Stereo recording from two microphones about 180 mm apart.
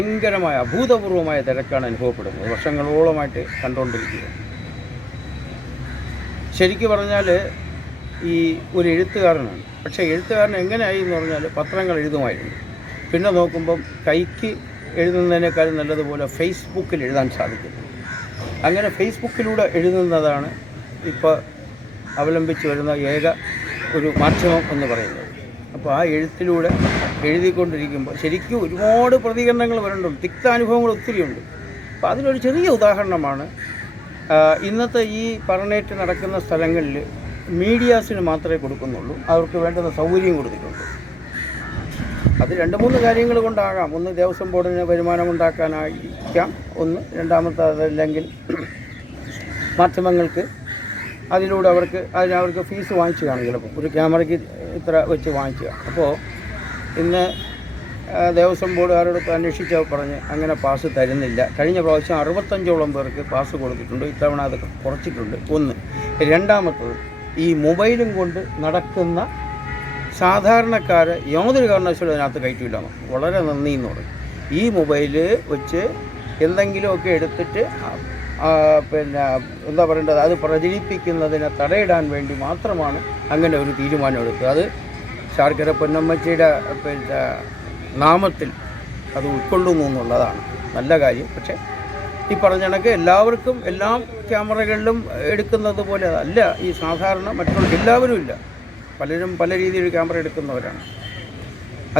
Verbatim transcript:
ഭയങ്കരമായ അഭൂതപൂർവമായ തിരക്കാണ് അനുഭവപ്പെടുന്നത്. വർഷങ്ങളോളമായിട്ട് കണ്ടുകൊണ്ടിരിക്കുക. ശരിക്കും പറഞ്ഞാൽ ഈ ഒരു എഴുത്തുകാരനാണ്. പക്ഷേ എഴുത്തുകാരൻ എങ്ങനെയായി എന്ന് പറഞ്ഞാൽ പത്രങ്ങൾ എഴുതുമായിരുന്നു. പിന്നെ നോക്കുമ്പം കൈക്ക് എഴുതുന്നതിനേക്കാളും നല്ലതുപോലെ ഫേസ്ബുക്കിൽ എഴുതാൻ സാധിക്കുന്നു. അങ്ങനെ ഫേസ്ബുക്കിലൂടെ എഴുതുന്നതാണ് ഇപ്പോൾ അവലംബിച്ച് വരുന്ന ഏക ഒരു മാധ്യമം എന്ന് പറയുന്നത്. അപ്പോൾ ആ എഴുത്തിലൂടെ എഴുതിക്കൊണ്ടിരിക്കുമ്പോൾ ശരിക്കും ഒരുപാട് പ്രതികരണങ്ങൾ വരുന്നുണ്ട്, തിക്താനുഭവങ്ങൾ ഒത്തിരിയുണ്ട്. അപ്പോൾ അതിലൊരു ചെറിയ ഉദാഹരണമാണ് ഇന്നത്തെ ഈ പറണേറ്റ് നടക്കുന്ന സ്ഥലങ്ങളിൽ മീഡിയാസിന് മാത്രമേ കൊടുക്കുന്നുള്ളൂ. അവർക്ക് വേണ്ടുന്ന സൗകര്യം കൊടുത്തിട്ടുണ്ട്. അത് രണ്ട് മൂന്ന് കാര്യങ്ങൾ കൊണ്ടാകാം. ഒന്ന് ദേവസ്വം ബോർഡിന് വരുമാനം ഉണ്ടാക്കാനായിരിക്കാം. ഒന്ന് രണ്ടാമത്തെ അതല്ലെങ്കിൽ മാധ്യമങ്ങൾക്ക് അതിലൂടെ അവർക്ക് അതിന് അവർക്ക് ഫീസ് വാങ്ങിച്ചു കാണും. ചിലപ്പോൾ ഒരു ക്യാമറയ്ക്ക് ഇത്ര വെച്ച് വാങ്ങിക്കുക. അപ്പോൾ ഇന്ന് ദേവസ്വം ബോർഡുകാരോട് അന്വേഷിച്ചാൽ പറഞ്ഞ് അങ്ങനെ പാസ് തരുന്നില്ല. കഴിഞ്ഞ പ്രാവശ്യം അറുപത്തഞ്ചോളം പേർക്ക് പാസ് കൊടുത്തിട്ടുണ്ട്. ഇത്തവണ അത് കുറച്ചിട്ടുണ്ട്. ഒന്ന്. രണ്ടാമത്തത്, ഈ മൊബൈലും കൊണ്ട് നടക്കുന്ന സാധാരണക്കാർ യാതൊരു കാരണവശാലും അതിനകത്ത് കയറ്റില്ല. വളരെ നന്ദി എന്ന് പറയും. ഈ മൊബൈല് വെച്ച് എന്തെങ്കിലുമൊക്കെ എടുത്തിട്ട് പിന്നെ എന്താ പറയേണ്ടത്, അത് പ്രചരിപ്പിക്കുന്നതിനെ തടയിടാൻ വേണ്ടി മാത്രമാണ് അങ്ങനെ ഒരു തീരുമാനം എടുത്തത്. അത് ശാർക്കര പൊന്നമ്മച്ചിയുടെ പിന്നെ നാമത്തിൽ അത് ഉൾക്കൊള്ളുന്നു എന്നുള്ളതാണ് നല്ല കാര്യം. പക്ഷേ ഈ പറഞ്ഞ കണക്ക് എല്ലാവർക്കും എല്ലാം ക്യാമറകളിലും എടുക്കുന്നത് പോലെ അല്ല ഈ സാധാരണ മറ്റുള്ള എല്ലാവരും ഇല്ല. പലരും പല രീതിയിൽ ക്യാമറ എടുക്കുന്നവരാണ്.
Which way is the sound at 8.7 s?
Centre (ahead or behind).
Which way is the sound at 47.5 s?
15° right (ahead or behind).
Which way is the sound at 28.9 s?
Centre (ahead or behind).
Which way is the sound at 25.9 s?
Centre (ahead or behind).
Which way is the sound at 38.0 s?
5° right (ahead or behind).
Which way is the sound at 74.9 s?
5° right (ahead or behind).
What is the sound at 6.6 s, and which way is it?
Speech, 5° right (ahead or behind).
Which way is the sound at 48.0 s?
Centre (ahead or behind).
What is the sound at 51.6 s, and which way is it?
Speech, centre (ahead or behind).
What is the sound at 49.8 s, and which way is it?
Speech, 10° right (ahead or behind).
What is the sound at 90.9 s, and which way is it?
A man's voice, 5° right (ahead or behind).